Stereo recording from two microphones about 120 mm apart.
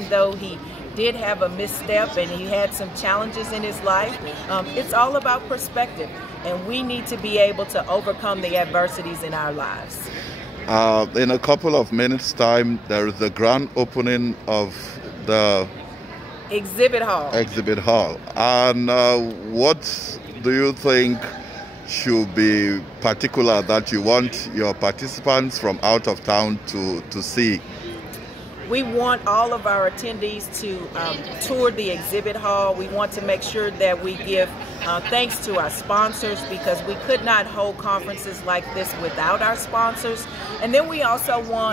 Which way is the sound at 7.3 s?
15° left (ahead or behind).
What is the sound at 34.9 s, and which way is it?
Speech, 10° left (ahead or behind).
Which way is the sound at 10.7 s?
25° left (ahead or behind).